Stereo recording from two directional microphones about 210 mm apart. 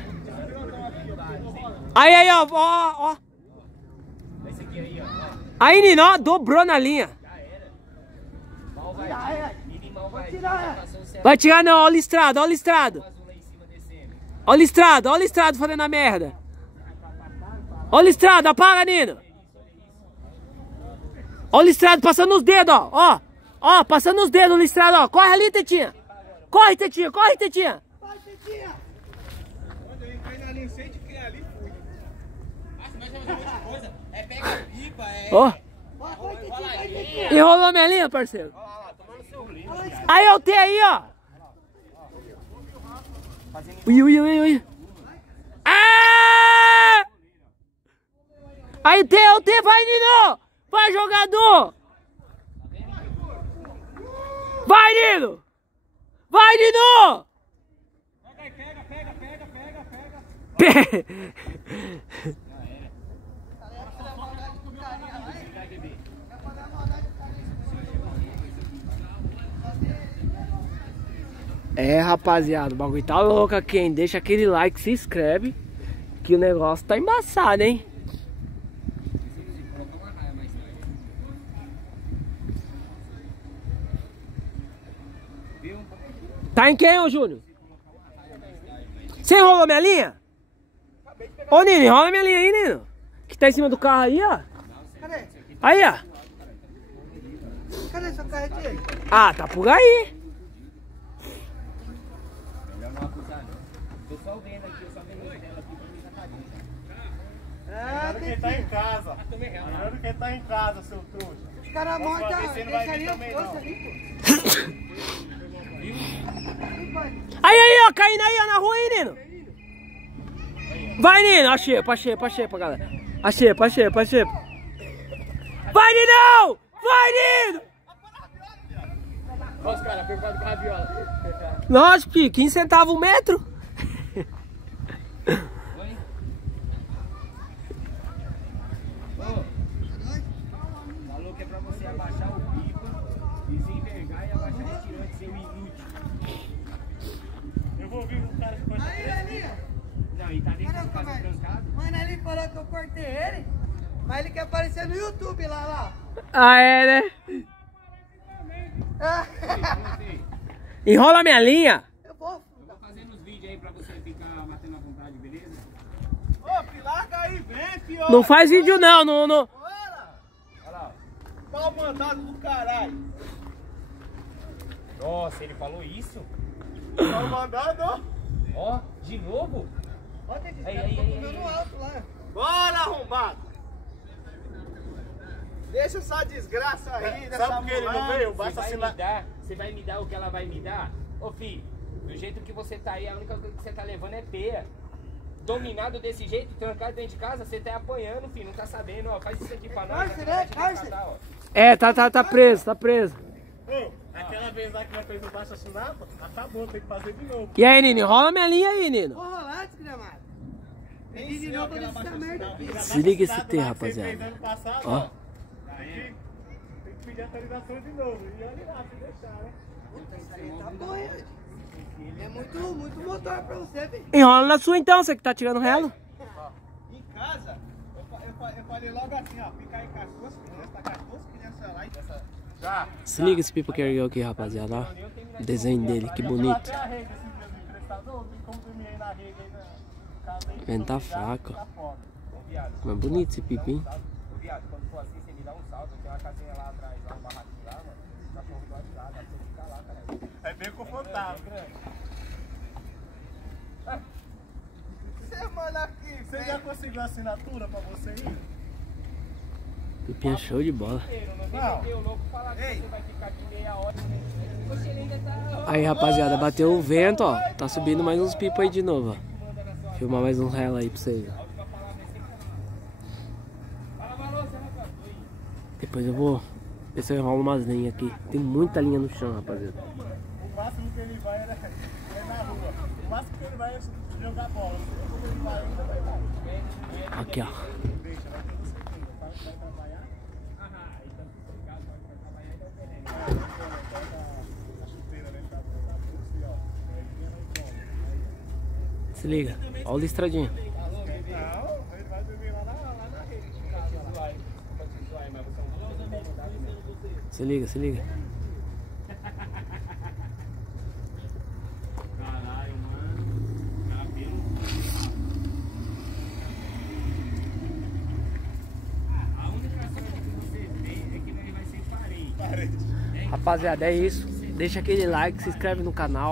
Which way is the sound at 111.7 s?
15° right (ahead or behind).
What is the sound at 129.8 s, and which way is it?
Speech, 35° right (ahead or behind).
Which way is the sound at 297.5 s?
55° left (ahead or behind).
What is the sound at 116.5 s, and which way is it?
Roaring cats, 25° right (ahead or behind).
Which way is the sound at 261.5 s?
20° left (ahead or behind).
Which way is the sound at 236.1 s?
10° left (ahead or behind).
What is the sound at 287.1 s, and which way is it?
Speech, 5° right (ahead or behind).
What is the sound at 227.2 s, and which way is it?
Speech, 30° left (ahead or behind).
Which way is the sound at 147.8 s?
45° left (ahead or behind).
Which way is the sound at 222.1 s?
40° left (ahead or behind).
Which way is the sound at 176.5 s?
10° right (ahead or behind).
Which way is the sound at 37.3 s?
20° right (ahead or behind).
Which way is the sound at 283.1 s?
25° left (ahead or behind).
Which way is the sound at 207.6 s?
15° right (ahead or behind).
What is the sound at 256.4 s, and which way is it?
Speech, 15° left (ahead or behind).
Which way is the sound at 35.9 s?
30° left (ahead or behind).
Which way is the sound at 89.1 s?
20° right (ahead or behind).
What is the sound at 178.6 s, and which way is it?
Speech, 10° left (ahead or behind).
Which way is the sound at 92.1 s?
10° left (ahead or behind).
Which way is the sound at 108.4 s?
30° left (ahead or behind).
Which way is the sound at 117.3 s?
5° right (ahead or behind).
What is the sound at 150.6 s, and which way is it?
A man's voice, 15° left (ahead or behind).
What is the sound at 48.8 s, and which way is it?
Speech, 10° right (ahead or behind).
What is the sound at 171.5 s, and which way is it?
Speech, 25° right (ahead or behind).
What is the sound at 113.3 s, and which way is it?
Speech, 45° right (ahead or behind).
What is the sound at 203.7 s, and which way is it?
A man's voice, 45° left (ahead or behind).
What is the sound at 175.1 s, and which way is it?
Speech, 10° left (ahead or behind).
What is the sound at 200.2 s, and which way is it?
Speech, 20° left (ahead or behind).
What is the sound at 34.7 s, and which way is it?
Speech, 25° left (ahead or behind).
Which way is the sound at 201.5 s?
10° right (ahead or behind).